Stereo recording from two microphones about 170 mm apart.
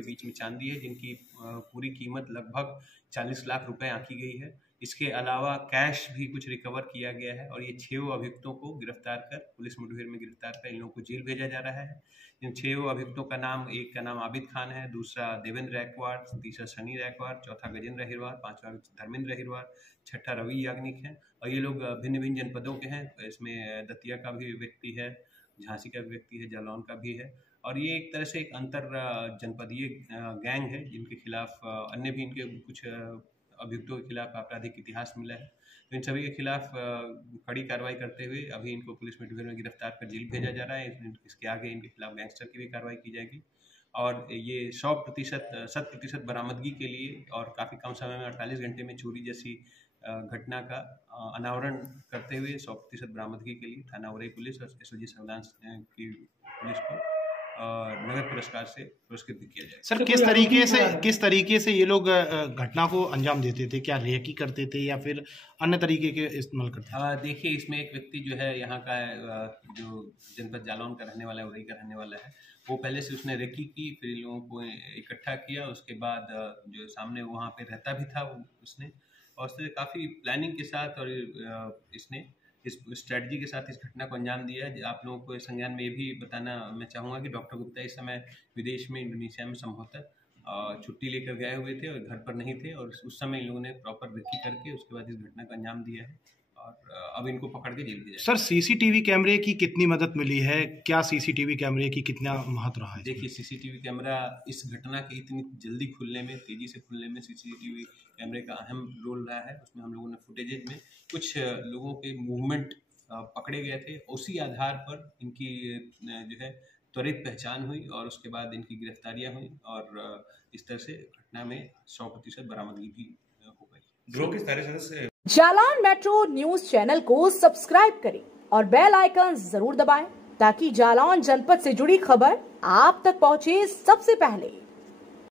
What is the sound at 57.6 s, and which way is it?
Speech, centre (ahead or behind).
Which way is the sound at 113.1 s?
5° right (ahead or behind).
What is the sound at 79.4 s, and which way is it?
Speech, centre (ahead or behind).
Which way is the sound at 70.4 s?
5° right (ahead or behind).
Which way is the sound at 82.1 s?
Centre (ahead or behind).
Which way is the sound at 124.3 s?
90° right.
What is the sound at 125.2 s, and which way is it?
A woman's voice, 5° left (ahead or behind).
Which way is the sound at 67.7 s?
Centre (ahead or behind).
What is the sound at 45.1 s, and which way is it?
Speech, centre (ahead or behind).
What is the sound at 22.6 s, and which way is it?
Speech, 5° right (ahead or behind).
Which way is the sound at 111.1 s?
Centre (ahead or behind).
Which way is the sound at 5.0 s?
5° right (ahead or behind).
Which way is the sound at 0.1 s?
Centre (ahead or behind).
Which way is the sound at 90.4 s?
Centre (ahead or behind).